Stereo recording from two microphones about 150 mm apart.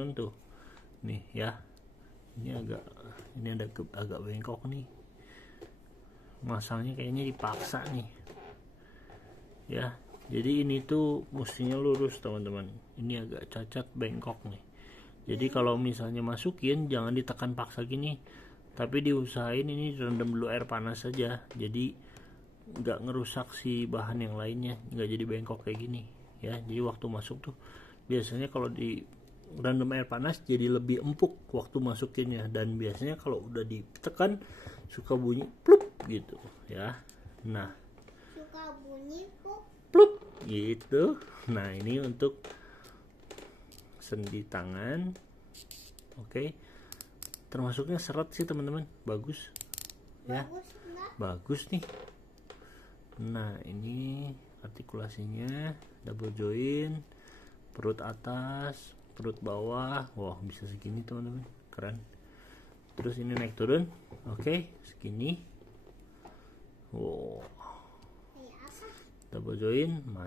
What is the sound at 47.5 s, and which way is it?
Speech, 15° left (ahead or behind).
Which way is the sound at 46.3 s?
15° left (ahead or behind).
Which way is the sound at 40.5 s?
5° left (ahead or behind).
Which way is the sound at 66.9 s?
15° left (ahead or behind).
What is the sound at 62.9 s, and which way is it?
Speech, 15° left (ahead or behind).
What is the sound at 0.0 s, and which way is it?
Speech, 15° left (ahead or behind).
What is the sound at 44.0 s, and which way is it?
Speech, 15° left (ahead or behind).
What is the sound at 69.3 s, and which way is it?
Speech, 15° left (ahead or behind).